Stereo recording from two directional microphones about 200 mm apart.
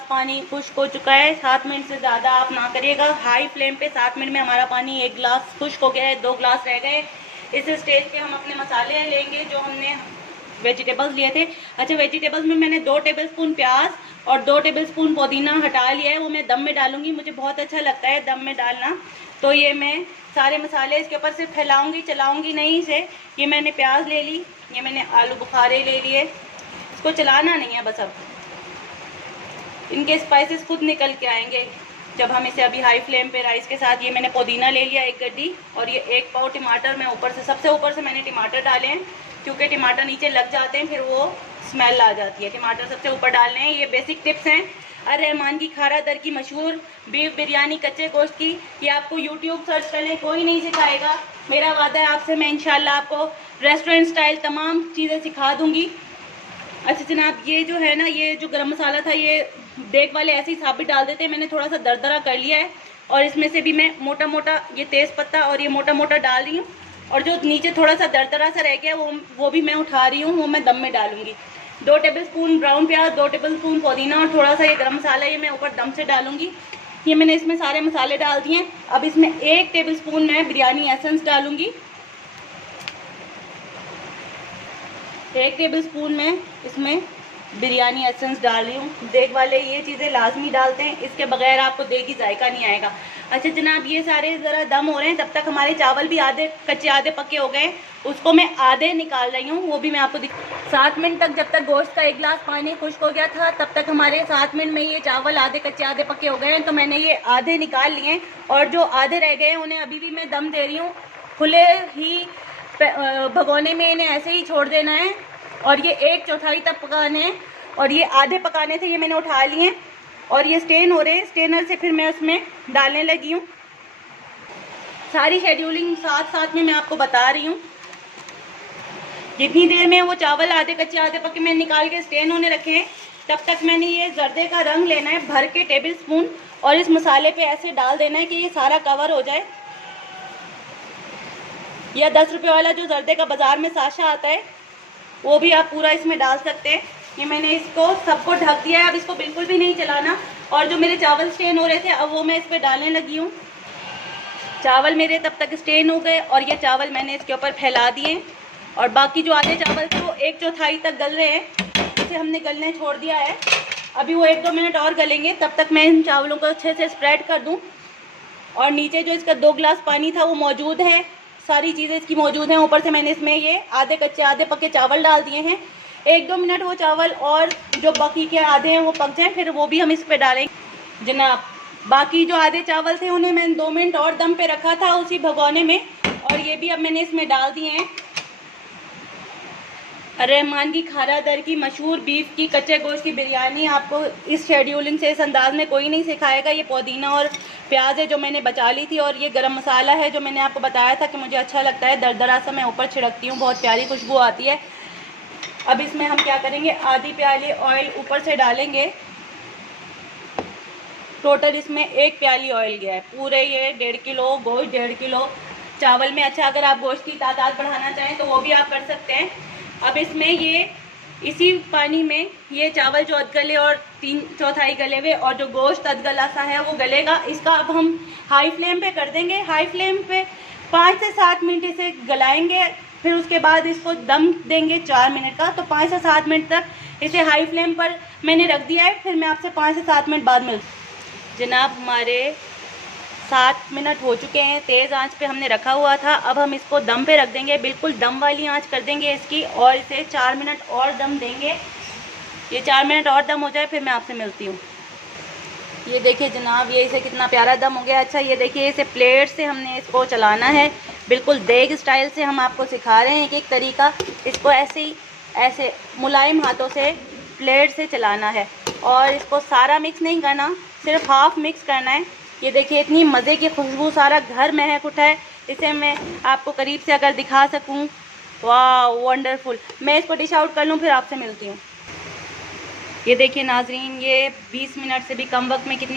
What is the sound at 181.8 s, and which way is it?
A woman's voice, 10° right (ahead or behind).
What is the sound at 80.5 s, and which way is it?
A woman's voice, 15° left (ahead or behind).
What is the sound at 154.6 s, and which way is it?
A woman's voice, 10° right (ahead or behind).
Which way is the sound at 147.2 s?
15° left (ahead or behind).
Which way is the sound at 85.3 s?
20° left (ahead or behind).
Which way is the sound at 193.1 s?
15° right (ahead or behind).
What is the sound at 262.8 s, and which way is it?
A woman's voice, 15° right (ahead or behind).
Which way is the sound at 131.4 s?
40° left (ahead or behind).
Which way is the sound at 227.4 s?
20° right (ahead or behind).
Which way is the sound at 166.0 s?
15° left (ahead or behind).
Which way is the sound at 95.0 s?
5° right (ahead or behind).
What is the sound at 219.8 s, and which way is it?
A woman's voice, 35° left (ahead or behind).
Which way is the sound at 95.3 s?
10° right (ahead or behind).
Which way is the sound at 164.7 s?
30° right (ahead or behind).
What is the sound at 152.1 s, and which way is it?
A woman's voice, 25° left (ahead or behind).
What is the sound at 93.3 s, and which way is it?
A woman's voice, 40° left (ahead or behind).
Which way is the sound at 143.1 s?
30° right (ahead or behind).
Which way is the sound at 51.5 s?
15° left (ahead or behind).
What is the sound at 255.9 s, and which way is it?
A woman's voice, 20° right (ahead or behind).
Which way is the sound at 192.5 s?
10° left (ahead or behind).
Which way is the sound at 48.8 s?
55° left (ahead or behind).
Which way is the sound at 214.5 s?
45° right (ahead or behind).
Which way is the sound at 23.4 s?
35° left (ahead or behind).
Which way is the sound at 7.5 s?
50° left (ahead or behind).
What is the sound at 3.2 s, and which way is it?
A woman's voice, 45° left (ahead or behind).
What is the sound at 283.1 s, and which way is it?
Speech, centre (ahead or behind).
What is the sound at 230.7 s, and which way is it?
A woman's voice, 10° right (ahead or behind).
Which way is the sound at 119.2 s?
15° right (ahead or behind).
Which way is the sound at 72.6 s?
40° left (ahead or behind).